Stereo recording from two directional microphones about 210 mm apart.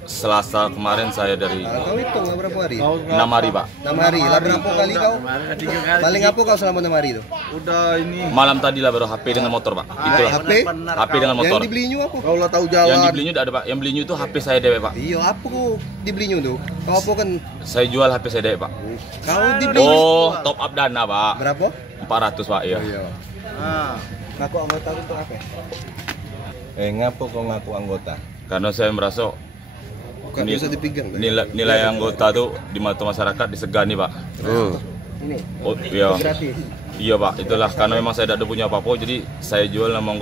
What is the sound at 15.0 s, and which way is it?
Speech, 50° left (ahead or behind).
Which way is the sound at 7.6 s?
55° right (ahead or behind).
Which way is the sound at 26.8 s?
30° right (ahead or behind).